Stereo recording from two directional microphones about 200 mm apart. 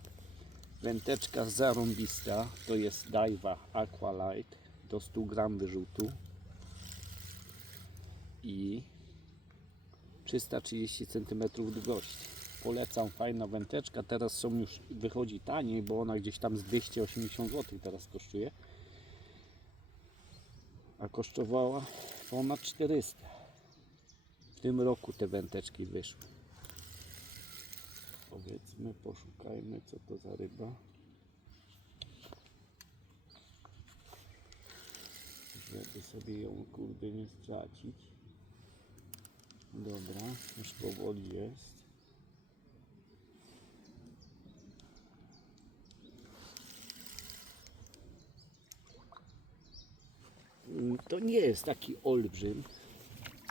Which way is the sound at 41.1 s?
30° right (ahead or behind).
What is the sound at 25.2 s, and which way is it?
Speech, 20° right (ahead or behind).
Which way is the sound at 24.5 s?
25° right (ahead or behind).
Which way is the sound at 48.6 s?
20° right (ahead or behind).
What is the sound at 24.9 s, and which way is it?
Speech, 40° right (ahead or behind).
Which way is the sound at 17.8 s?
30° right (ahead or behind).